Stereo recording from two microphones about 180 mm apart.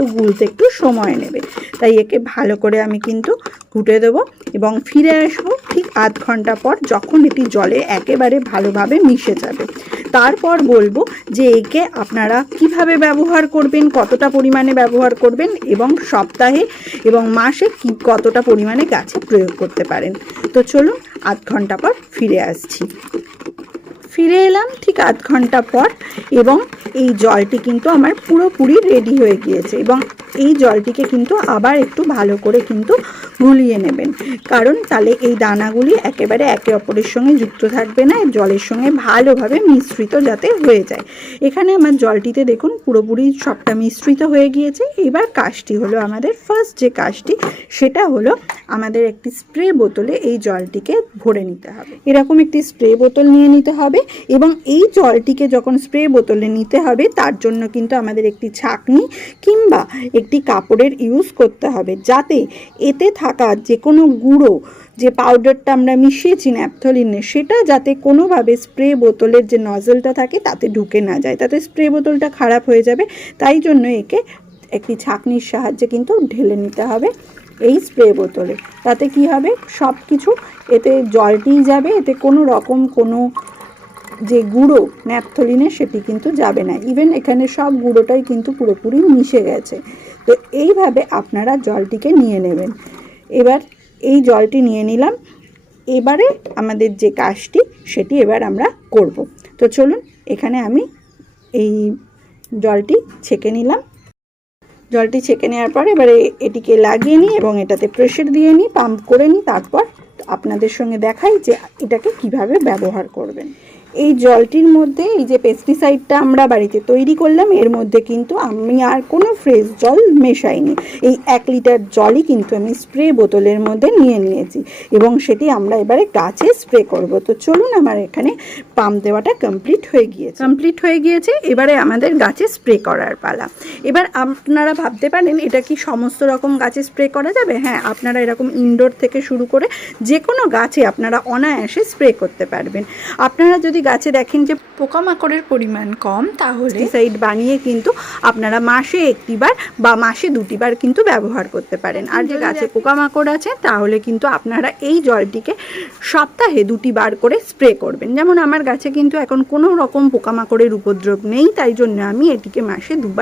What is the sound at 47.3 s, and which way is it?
Speech, 15° left (ahead or behind).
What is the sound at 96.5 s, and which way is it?
A woman's voice, centre (ahead or behind).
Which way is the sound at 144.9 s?
20° right (ahead or behind).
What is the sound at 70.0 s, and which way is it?
A woman's voice, 15° left (ahead or behind).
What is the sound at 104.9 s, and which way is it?
A woman's voice, 5° right (ahead or behind).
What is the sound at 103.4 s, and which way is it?
Speech, 10° left (ahead or behind).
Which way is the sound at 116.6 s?
5° right (ahead or behind).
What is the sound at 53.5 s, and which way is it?
Speech, 25° left (ahead or behind).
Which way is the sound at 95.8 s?
25° left (ahead or behind).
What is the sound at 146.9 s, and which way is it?
A woman's voice, centre (ahead or behind).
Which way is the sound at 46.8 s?
Centre (ahead or behind).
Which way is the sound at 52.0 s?
5° left (ahead or behind).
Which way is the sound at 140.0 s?
Centre (ahead or behind).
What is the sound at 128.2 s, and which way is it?
A woman's voice, centre (ahead or behind).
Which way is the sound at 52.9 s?
35° left (ahead or behind).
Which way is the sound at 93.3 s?
15° right (ahead or behind).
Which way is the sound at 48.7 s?
5° right (ahead or behind).